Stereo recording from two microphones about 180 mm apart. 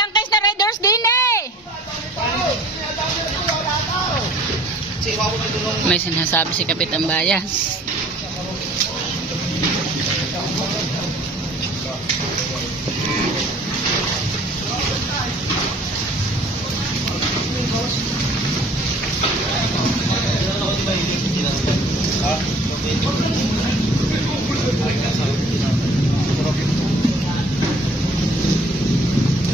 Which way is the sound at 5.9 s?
5° left (ahead or behind).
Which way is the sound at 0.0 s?
25° left (ahead or behind).